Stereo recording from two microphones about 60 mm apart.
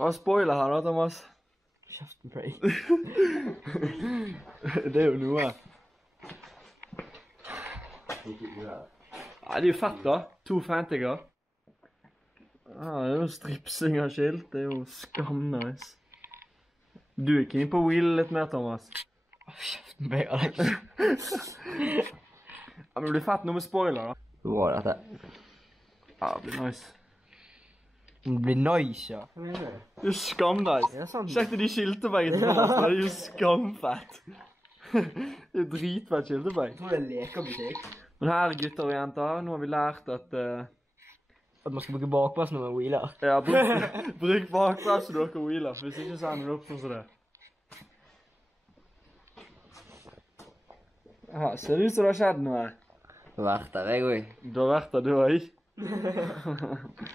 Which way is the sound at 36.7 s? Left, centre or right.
Right.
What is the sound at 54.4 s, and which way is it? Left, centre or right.
Speech, centre.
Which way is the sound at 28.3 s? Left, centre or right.
Right.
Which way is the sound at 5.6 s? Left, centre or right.
Centre.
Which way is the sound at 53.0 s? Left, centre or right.
Right.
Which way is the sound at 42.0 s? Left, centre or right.
Right.